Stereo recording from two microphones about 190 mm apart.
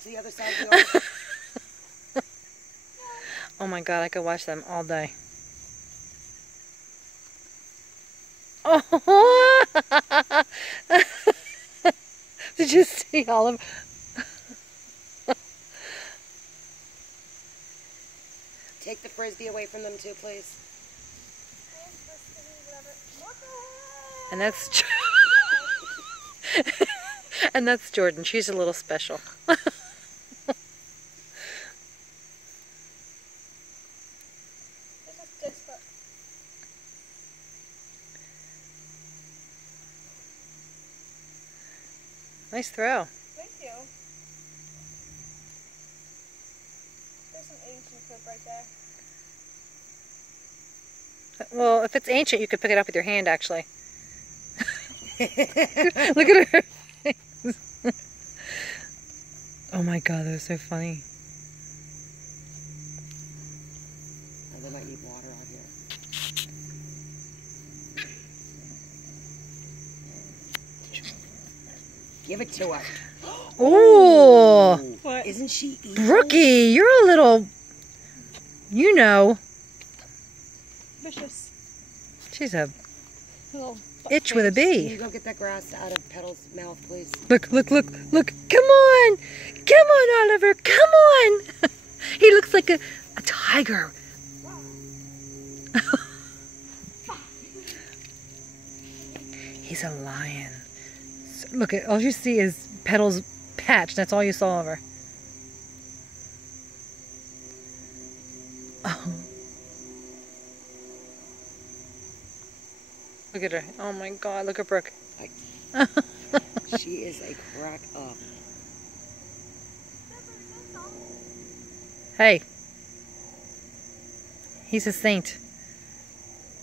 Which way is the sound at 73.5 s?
Centre (ahead or behind).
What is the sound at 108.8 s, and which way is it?
Music, centre (ahead or behind).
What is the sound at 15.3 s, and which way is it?
Wheeze, centre (ahead or behind).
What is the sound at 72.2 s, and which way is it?
Speech, 50° left (ahead or behind).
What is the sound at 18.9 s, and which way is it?
Speech, 45° left (ahead or behind).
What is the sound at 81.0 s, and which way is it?
Speech, 35° left (ahead or behind).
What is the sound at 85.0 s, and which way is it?
Speech, 50° left (ahead or behind).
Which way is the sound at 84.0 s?
Centre (ahead or behind).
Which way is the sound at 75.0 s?
40° left (ahead or behind).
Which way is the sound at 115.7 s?
Centre (ahead or behind).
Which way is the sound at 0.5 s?
Centre (ahead or behind).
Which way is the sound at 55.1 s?
50° left (ahead or behind).